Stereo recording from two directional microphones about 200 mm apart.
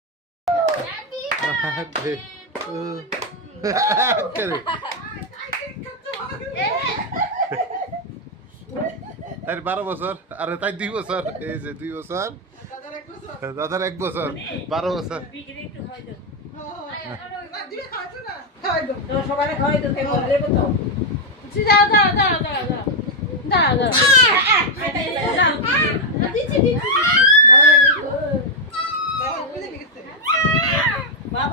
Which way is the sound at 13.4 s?
15° right (ahead or behind).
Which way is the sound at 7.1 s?
45° right (ahead or behind).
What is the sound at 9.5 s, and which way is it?
A man's voice, 10° right (ahead or behind).